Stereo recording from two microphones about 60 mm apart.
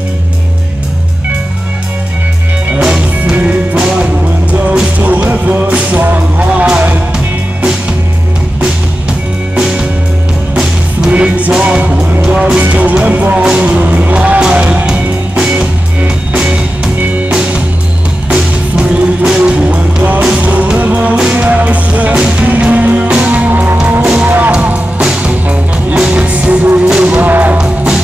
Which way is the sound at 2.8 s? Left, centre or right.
Centre.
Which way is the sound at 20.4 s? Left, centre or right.
Right.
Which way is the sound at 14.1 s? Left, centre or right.
Right.